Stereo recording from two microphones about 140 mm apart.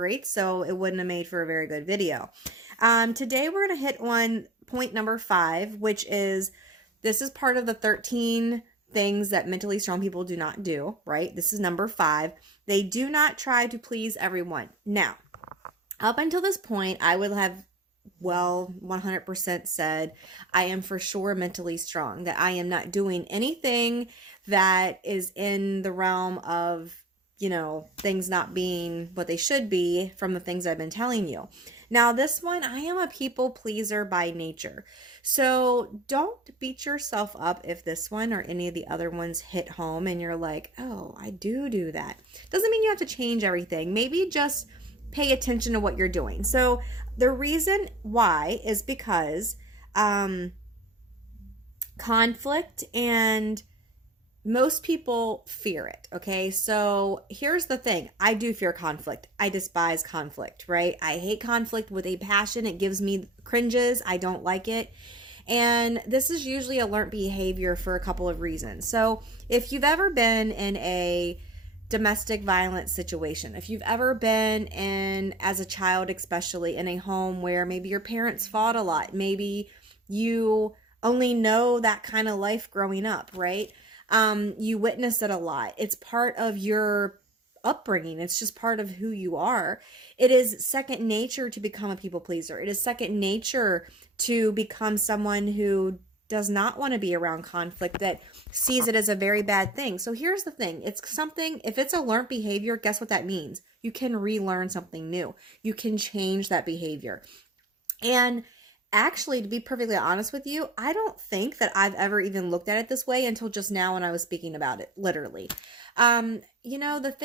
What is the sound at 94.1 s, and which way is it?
Speech, 30° right (ahead or behind).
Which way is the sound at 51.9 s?
25° right (ahead or behind).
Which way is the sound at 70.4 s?
30° right (ahead or behind).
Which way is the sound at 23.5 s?
30° right (ahead or behind).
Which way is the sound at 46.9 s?
25° right (ahead or behind).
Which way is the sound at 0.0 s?
30° right (ahead or behind).